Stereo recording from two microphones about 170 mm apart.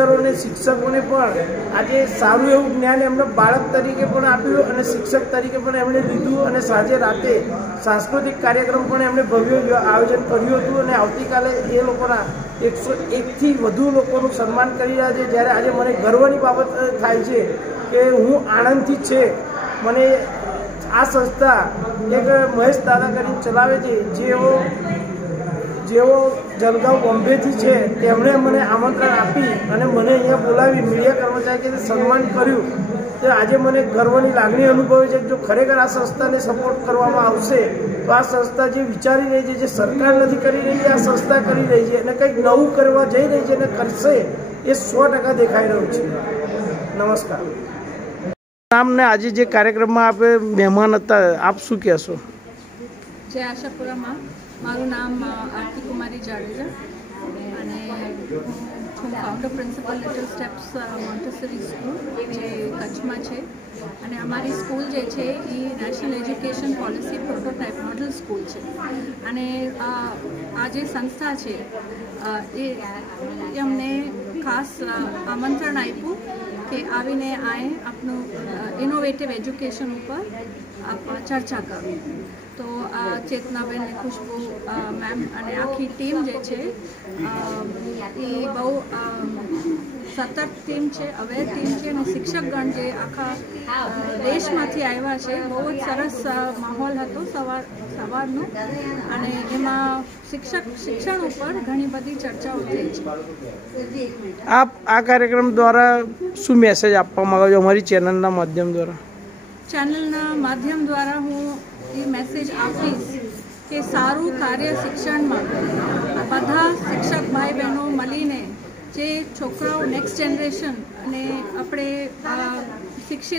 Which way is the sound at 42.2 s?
20° right (ahead or behind).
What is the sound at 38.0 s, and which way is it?
A man's voice, 20° right (ahead or behind).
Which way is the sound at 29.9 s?
20° right (ahead or behind).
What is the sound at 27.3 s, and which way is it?
A man's voice, 20° right (ahead or behind).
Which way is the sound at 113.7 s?
15° right (ahead or behind).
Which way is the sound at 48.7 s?
10° right (ahead or behind).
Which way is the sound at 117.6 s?
15° right (ahead or behind).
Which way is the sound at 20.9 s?
20° right (ahead or behind).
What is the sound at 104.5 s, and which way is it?
A man's voice, 5° right (ahead or behind).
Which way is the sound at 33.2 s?
20° right (ahead or behind).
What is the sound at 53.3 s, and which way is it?
Speech, 10° right (ahead or behind).